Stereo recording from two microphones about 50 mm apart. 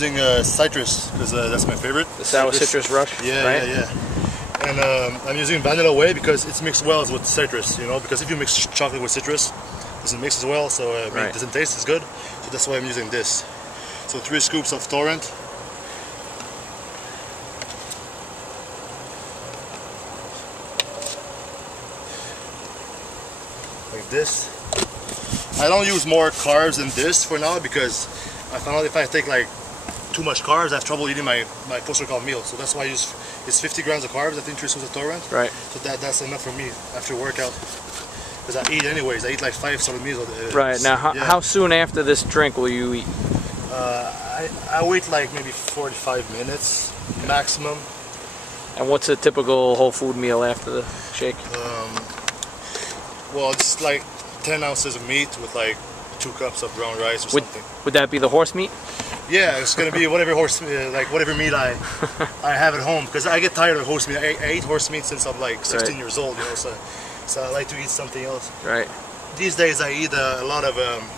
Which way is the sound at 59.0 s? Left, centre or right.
Centre.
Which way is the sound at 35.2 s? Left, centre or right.
Centre.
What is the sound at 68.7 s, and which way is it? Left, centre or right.
Speech, centre.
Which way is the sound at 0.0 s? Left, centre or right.
Centre.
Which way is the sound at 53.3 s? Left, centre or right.
Centre.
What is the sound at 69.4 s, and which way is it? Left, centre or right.
Speech, centre.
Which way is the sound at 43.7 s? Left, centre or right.
Left.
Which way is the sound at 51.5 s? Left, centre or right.
Centre.